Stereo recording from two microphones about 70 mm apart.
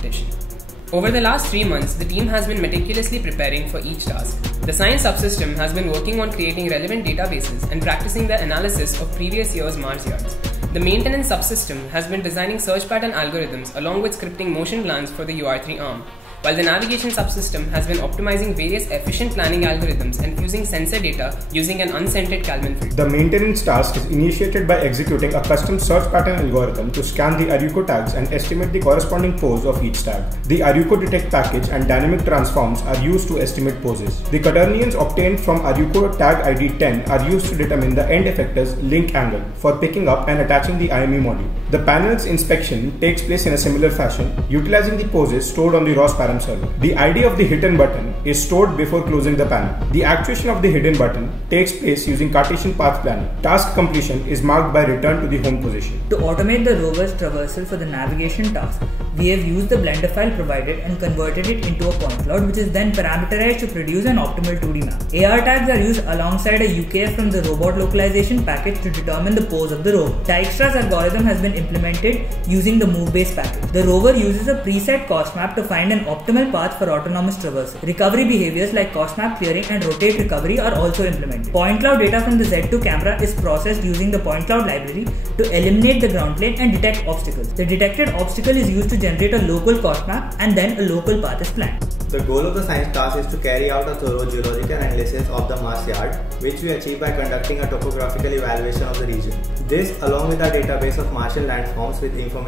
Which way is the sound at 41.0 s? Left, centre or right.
Right.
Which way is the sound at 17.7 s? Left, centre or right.
Right.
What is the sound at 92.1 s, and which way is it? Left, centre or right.
Speech, left.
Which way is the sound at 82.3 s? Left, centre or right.
Right.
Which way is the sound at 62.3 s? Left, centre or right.
Right.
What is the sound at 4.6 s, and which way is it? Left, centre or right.
Speech, right.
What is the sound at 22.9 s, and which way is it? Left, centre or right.
Speech, right.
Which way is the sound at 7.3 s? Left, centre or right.
Right.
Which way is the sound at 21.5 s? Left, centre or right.
Right.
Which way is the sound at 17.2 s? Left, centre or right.
Right.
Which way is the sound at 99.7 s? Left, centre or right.
Left.